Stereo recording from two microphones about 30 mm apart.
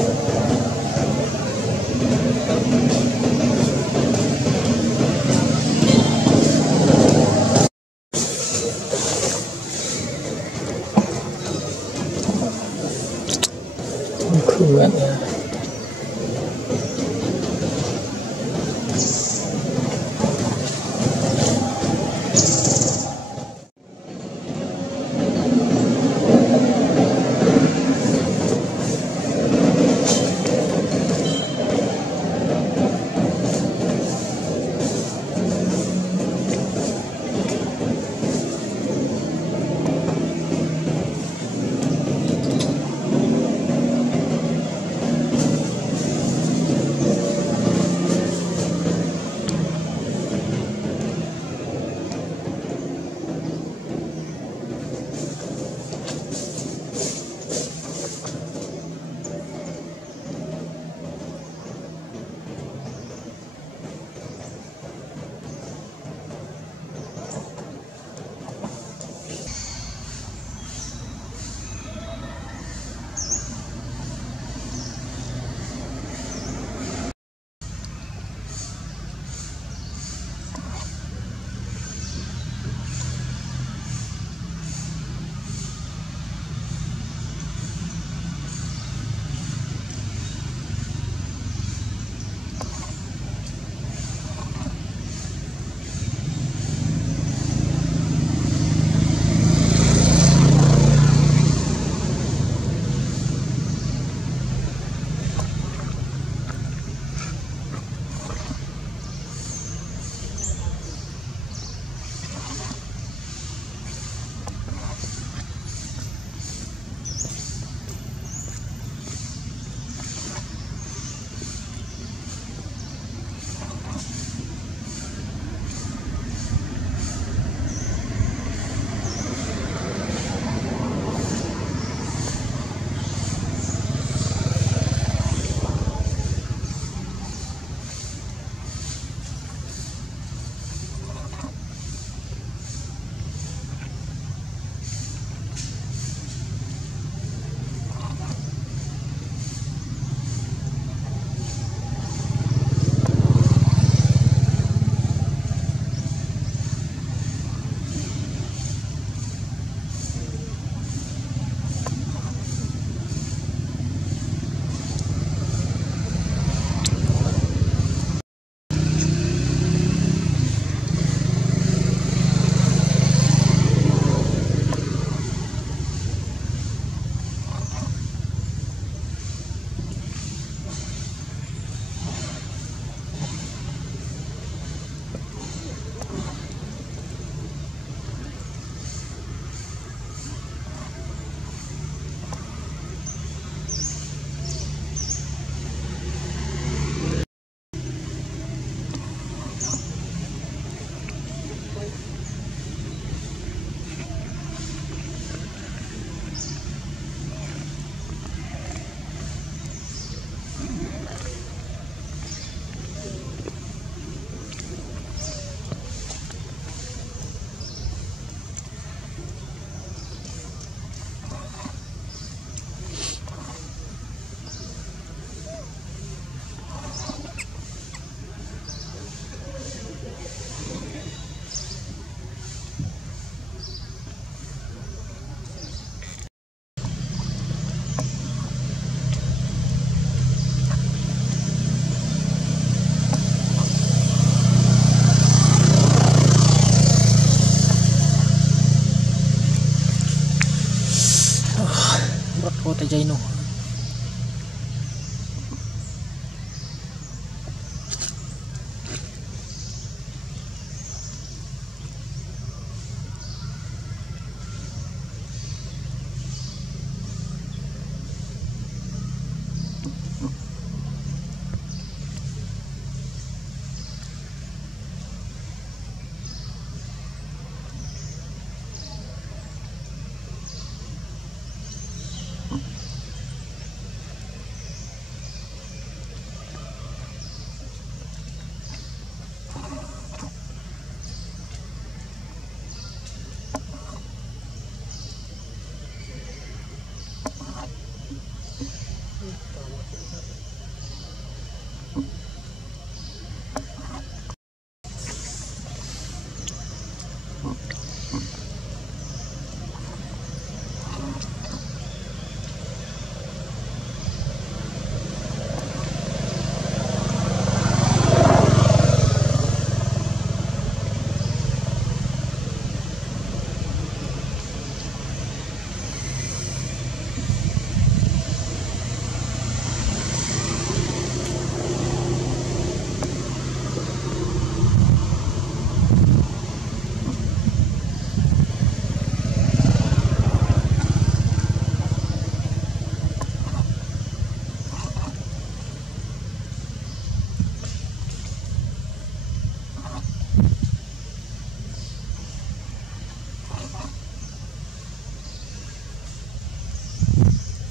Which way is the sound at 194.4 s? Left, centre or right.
Centre.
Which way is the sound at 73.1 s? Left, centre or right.
Centre.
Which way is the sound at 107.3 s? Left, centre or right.
Centre.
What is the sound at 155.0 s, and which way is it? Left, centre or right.
Vehicle, centre.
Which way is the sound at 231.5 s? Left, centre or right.
Centre.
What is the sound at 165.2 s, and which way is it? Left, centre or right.
Vehicle, centre.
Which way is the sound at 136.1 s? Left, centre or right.
Centre.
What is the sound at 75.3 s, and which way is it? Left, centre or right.
Vehicle, centre.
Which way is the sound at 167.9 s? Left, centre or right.
Centre.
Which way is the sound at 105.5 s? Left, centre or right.
Centre.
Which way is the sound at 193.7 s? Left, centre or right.
Left.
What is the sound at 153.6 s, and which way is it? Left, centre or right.
Vehicle, right.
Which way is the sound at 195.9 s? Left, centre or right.
Centre.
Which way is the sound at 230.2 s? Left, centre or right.
Centre.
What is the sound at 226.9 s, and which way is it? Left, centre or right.
Fowl, centre.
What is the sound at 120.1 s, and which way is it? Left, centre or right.
Vehicle, left.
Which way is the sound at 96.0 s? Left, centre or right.
Centre.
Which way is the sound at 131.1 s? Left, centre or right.
Left.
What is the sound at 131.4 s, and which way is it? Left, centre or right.
Vehicle, centre.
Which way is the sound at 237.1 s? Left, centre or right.
Centre.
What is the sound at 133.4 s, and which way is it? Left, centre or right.
Vehicle, centre.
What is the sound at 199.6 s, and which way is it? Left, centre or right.
Mouse, centre.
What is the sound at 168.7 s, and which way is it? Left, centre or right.
Vehicle, centre.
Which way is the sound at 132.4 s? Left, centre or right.
Centre.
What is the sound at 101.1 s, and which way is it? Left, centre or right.
Vehicle, centre.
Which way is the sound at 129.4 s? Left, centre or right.
Right.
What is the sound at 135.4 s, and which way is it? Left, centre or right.
Vehicle, centre.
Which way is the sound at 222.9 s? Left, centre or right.
Right.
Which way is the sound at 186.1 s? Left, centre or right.
Centre.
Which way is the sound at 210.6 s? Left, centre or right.
Centre.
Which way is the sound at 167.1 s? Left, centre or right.
Centre.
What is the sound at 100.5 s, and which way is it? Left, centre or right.
Vehicle, centre.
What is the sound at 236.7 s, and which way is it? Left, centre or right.
Music, centre.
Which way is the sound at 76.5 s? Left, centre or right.
Centre.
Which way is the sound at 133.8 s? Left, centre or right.
Right.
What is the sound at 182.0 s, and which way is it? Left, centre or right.
Vehicle, centre.